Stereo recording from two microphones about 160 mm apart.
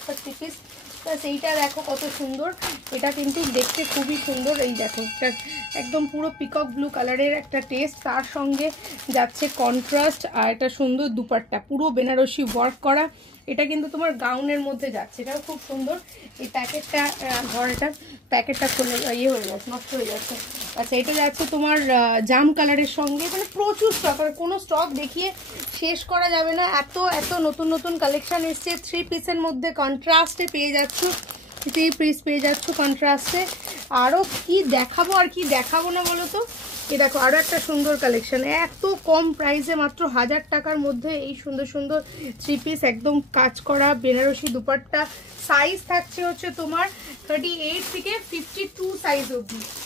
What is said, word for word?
Thirty piece plus এইটা দেখো কত সুন্দর, এটা কিন্তু দেখতে খুবই সুন্দর। এই দেখো এটা একদম পুরো পিকক ব্লু কালারের একটা টেস্ট, তার সঙ্গে যাচ্ছে কন্ট্রাস্ট আর একটা সুন্দর দুপাট্টা পুরো বেনারসি ওয়ার্ক করা। এটা কিন্তু তোমার গাউনের মধ্যে যাচ্ছে, এটাও খুব সুন্দর। এই প্যাকেটটা ধর, এটা প্যাকেটটা খুলে ইয়ে হয়ে যাচ্ছে, নষ্ট হয়ে যাচ্ছে। আচ্ছা এটা যাচ্ছে তোমার জাম কালারের সঙ্গে, মানে প্রচুর স্টক, আর কোনো স্টক দেখিয়ে শেষ করা যাবে না, এত এত নতুন নতুন কালেকশন এসছে। থ্রি পিসের মধ্যে কন্ট্রাস্টে পেয়ে যাচ্ছ, থ্রি পিস পেয়ে যাচ্ছ কন্ট্রাস্টে। আরও কি দেখাবো আর কি দেখাবো না বলো তো। এই দেখো আরও একটা সুন্দর কালেকশন, এত কম প্রাইসে মাত্র হাজার টাকার মধ্যে এই সুন্দর সুন্দর থ্রি পিস, একদম কাজ করা বেনারসি দুপাট্টা। সাইজ থাকছে হচ্ছে তোমার থার্টি এইট থেকে ফিফটি টু সাইজ অবধি।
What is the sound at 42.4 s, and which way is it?
Speech, 35° right (ahead or behind).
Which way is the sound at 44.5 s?
20° right (ahead or behind).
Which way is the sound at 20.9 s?
40° right (ahead or behind).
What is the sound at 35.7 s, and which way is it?
Speech, 50° right (ahead or behind).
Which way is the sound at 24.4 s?
25° right (ahead or behind).